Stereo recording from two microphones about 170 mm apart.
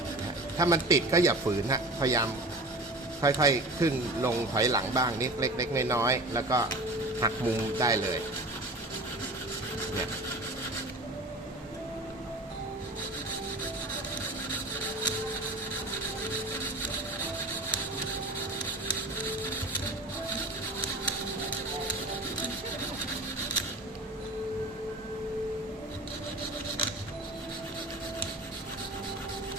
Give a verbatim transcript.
ถ้ามันติดก็อย่าฝืนฮะพยายามค่อยๆขึ้นลงถอยหลังบ้างนิดเล็กๆน้อยๆแล้วก็หักมุมได้เลยเนี่ย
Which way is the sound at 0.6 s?
20° right (ahead or behind).